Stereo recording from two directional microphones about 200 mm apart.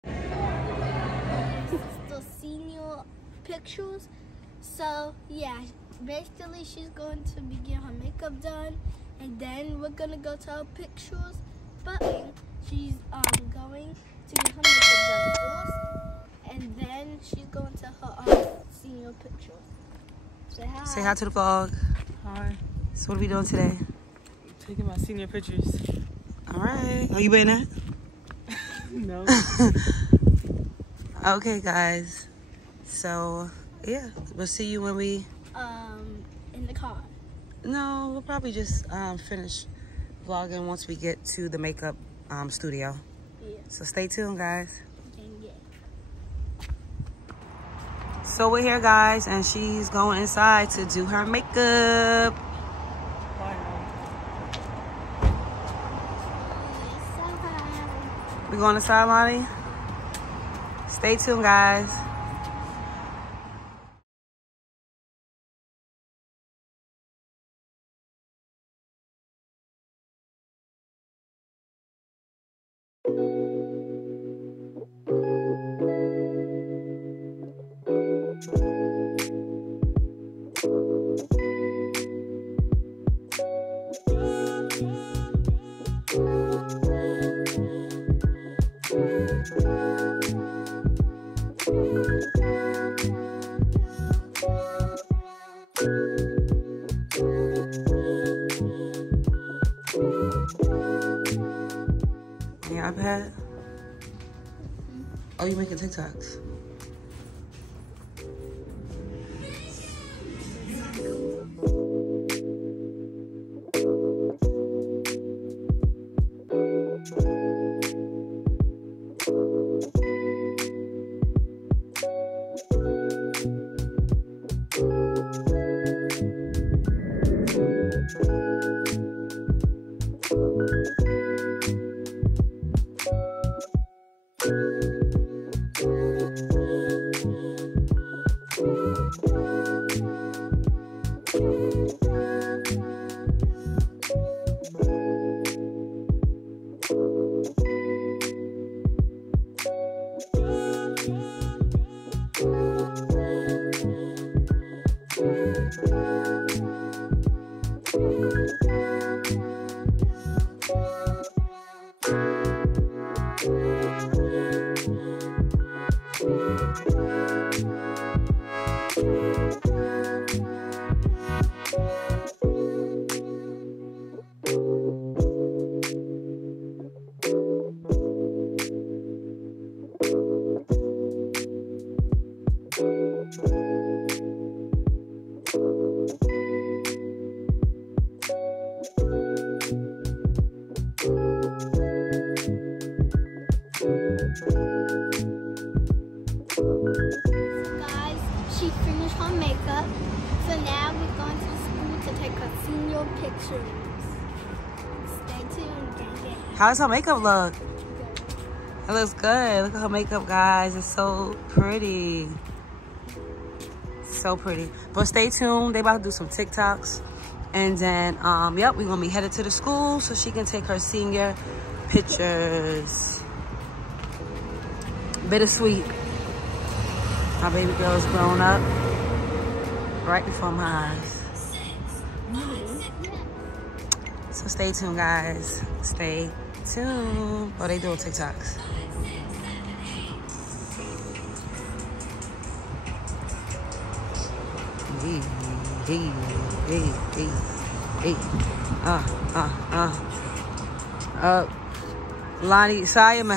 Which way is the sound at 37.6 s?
20° right (ahead or behind).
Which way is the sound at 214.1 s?
10° right (ahead or behind).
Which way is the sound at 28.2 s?
5° right (ahead or behind).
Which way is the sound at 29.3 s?
15° right (ahead or behind).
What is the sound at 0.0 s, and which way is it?
Music, 5° left (ahead or behind).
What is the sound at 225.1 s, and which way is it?
Speech, 10° right (ahead or behind).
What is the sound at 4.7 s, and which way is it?
A woman's voice, centre (ahead or behind).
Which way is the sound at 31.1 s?
15° right (ahead or behind).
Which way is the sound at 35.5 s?
5° right (ahead or behind).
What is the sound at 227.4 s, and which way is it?
Speech, 10° right (ahead or behind).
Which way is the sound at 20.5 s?
5° right (ahead or behind).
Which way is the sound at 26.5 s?
20° right (ahead or behind).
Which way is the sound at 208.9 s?
5° right (ahead or behind).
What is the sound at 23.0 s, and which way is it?
Speech, 5° right (ahead or behind).